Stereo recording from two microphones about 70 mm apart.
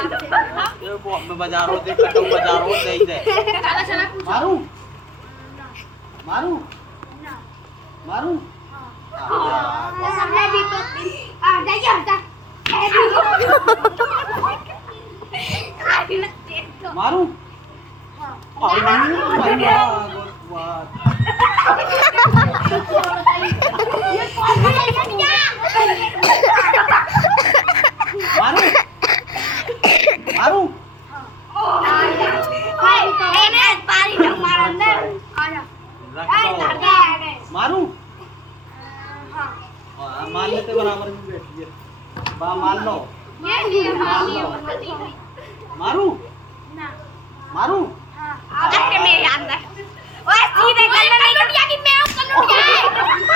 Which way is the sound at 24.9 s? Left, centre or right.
Centre.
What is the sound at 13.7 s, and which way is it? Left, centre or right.
Fowl, left.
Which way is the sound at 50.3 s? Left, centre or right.
Centre.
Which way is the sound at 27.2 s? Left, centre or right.
Left.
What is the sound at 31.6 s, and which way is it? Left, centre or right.
Speech, centre.